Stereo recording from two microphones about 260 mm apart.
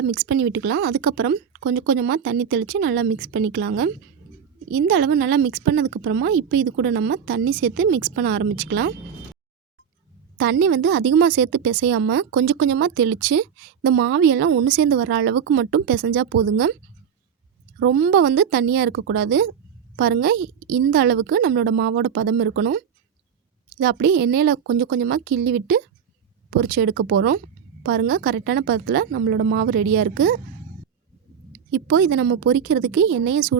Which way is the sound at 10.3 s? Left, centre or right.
Right.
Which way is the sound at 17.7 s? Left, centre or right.
Right.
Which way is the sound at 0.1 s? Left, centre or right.
Right.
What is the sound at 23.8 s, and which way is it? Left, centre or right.
A woman's voice, right.